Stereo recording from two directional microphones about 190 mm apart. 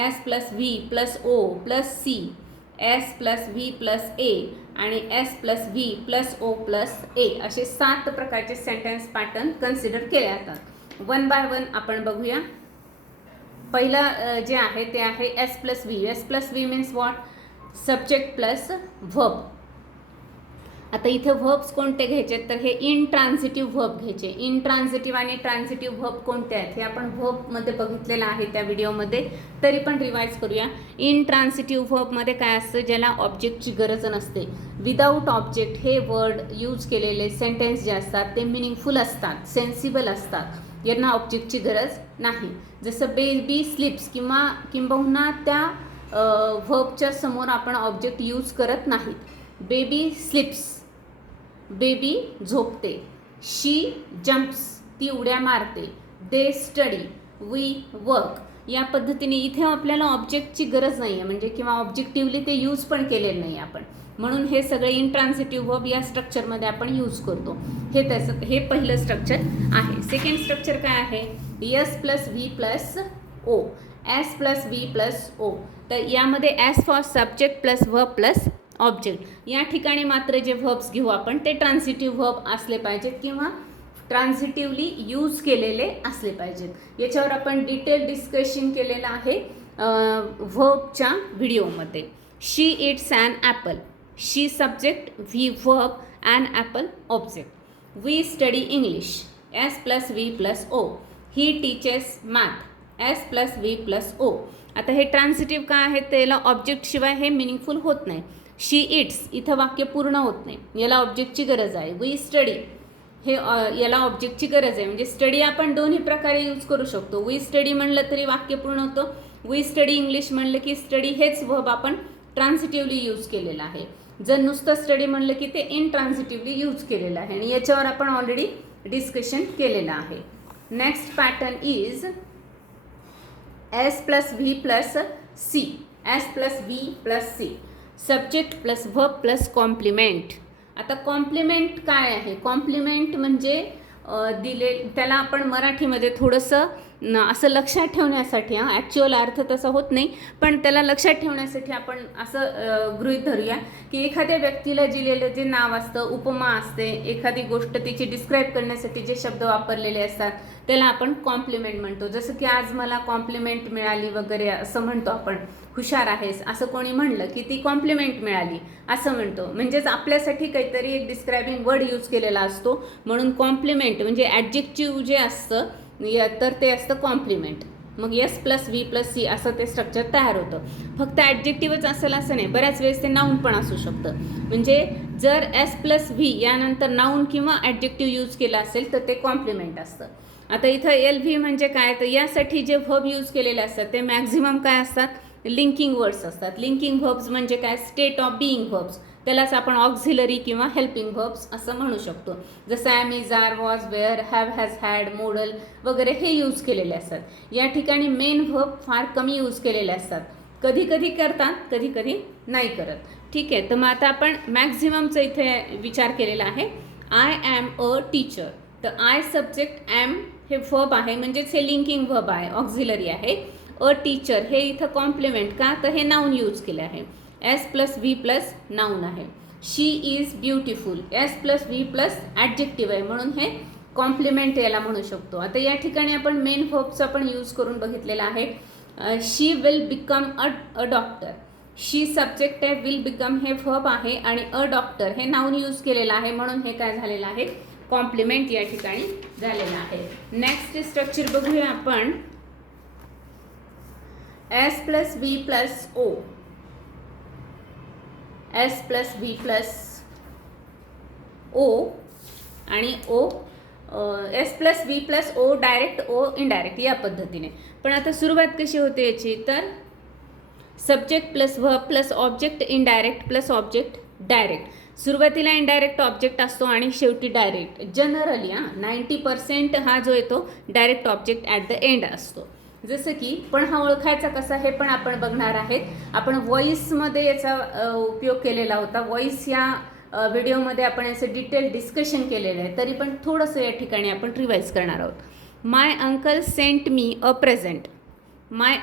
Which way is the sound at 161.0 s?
30° right (ahead or behind).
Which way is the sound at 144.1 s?
10° right (ahead or behind).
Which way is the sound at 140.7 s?
30° right (ahead or behind).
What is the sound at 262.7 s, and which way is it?
A woman's voice, 30° right (ahead or behind).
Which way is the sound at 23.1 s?
30° right (ahead or behind).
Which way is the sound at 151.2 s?
20° right (ahead or behind).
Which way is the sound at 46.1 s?
20° right (ahead or behind).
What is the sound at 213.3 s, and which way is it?
A woman's voice, 30° right (ahead or behind).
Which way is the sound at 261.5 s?
20° right (ahead or behind).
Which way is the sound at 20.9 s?
30° right (ahead or behind).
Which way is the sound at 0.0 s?
25° right (ahead or behind).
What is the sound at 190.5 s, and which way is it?
A woman's voice, 35° right (ahead or behind).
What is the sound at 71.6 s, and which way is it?
A woman's voice, 20° right (ahead or behind).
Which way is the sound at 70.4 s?
40° right (ahead or behind).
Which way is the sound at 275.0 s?
40° right (ahead or behind).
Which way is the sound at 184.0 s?
25° right (ahead or behind).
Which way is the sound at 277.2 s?
25° right (ahead or behind).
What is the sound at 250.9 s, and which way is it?
Speech, 35° right (ahead or behind).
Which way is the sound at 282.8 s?
20° right (ahead or behind).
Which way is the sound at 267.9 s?
40° right (ahead or behind).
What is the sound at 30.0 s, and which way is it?
A woman's voice, 25° right (ahead or behind).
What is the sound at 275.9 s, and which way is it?
A woman's voice, 40° right (ahead or behind).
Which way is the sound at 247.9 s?
45° right (ahead or behind).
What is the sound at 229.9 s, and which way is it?
A woman's voice, 25° right (ahead or behind).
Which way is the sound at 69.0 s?
55° right (ahead or behind).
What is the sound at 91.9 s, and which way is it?
A woman's voice, 40° right (ahead or behind).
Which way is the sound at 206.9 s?
25° right (ahead or behind).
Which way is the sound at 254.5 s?
15° right (ahead or behind).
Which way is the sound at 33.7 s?
20° right (ahead or behind).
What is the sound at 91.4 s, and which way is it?
A woman's voice, 35° right (ahead or behind).